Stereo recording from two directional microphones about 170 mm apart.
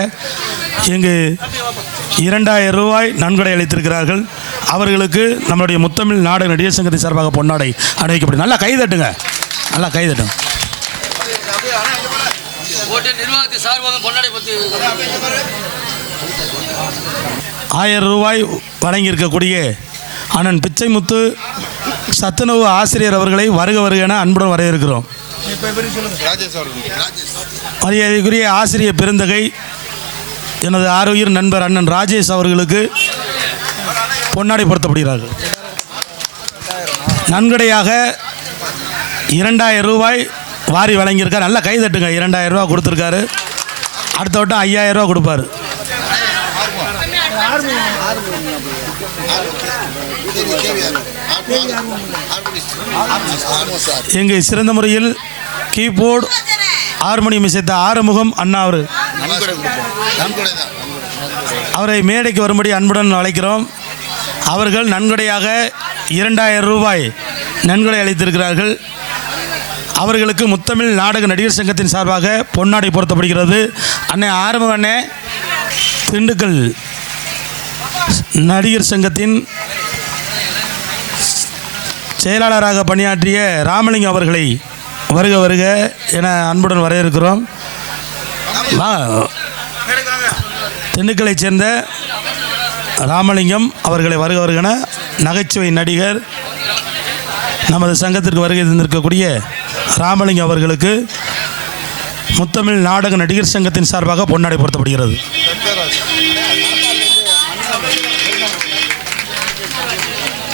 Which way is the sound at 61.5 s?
25° right (ahead or behind).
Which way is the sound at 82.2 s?
20° right (ahead or behind).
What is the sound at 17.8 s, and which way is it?
A man's voice, 20° right (ahead or behind).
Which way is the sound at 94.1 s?
20° right (ahead or behind).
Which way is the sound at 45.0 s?
30° right (ahead or behind).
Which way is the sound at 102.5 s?
20° right (ahead or behind).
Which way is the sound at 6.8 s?
30° right (ahead or behind).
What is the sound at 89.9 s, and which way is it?
A man's voice, 20° right (ahead or behind).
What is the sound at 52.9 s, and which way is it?
A man's voice, 30° right (ahead or behind).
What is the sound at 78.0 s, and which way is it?
Speech, 25° right (ahead or behind).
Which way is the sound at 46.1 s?
20° right (ahead or behind).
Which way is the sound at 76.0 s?
20° right (ahead or behind).